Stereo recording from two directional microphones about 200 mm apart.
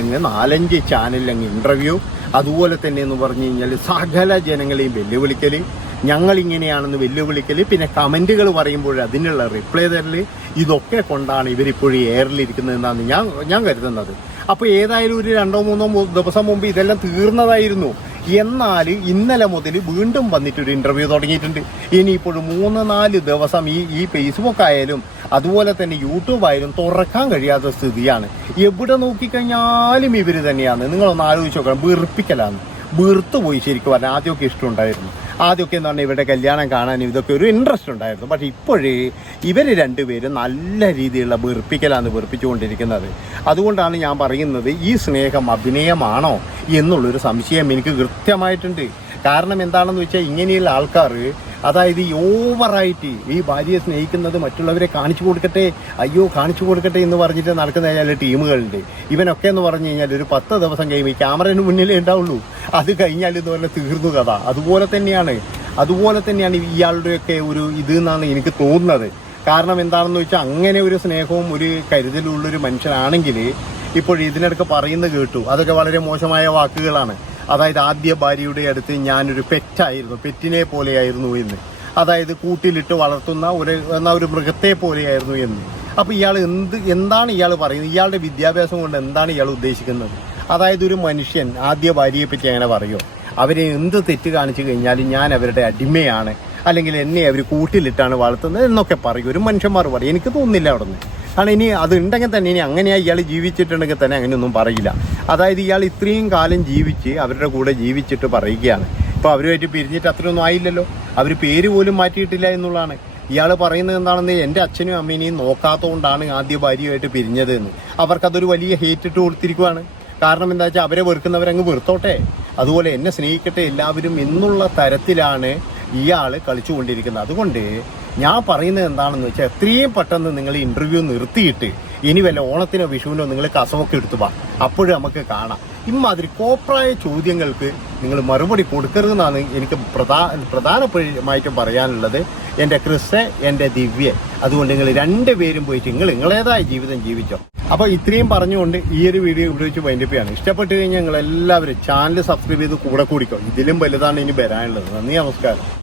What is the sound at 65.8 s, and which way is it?
Speech, 10° right (ahead or behind).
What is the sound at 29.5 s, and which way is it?
Speech, 10° left (ahead or behind).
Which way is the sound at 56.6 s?
15° right (ahead or behind).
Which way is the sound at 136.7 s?
15° right (ahead or behind).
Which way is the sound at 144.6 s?
15° right (ahead or behind).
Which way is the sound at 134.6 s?
15° right (ahead or behind).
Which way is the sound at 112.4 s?
15° right (ahead or behind).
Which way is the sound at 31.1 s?
10° right (ahead or behind).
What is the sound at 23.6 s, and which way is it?
Speech, 50° right (ahead or behind).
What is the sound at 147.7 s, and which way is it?
Speech, 10° right (ahead or behind).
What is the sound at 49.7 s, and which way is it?
Speech, 10° right (ahead or behind).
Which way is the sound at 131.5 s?
60° right (ahead or behind).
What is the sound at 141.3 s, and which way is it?
Speech, 15° right (ahead or behind).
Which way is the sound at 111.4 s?
55° right (ahead or behind).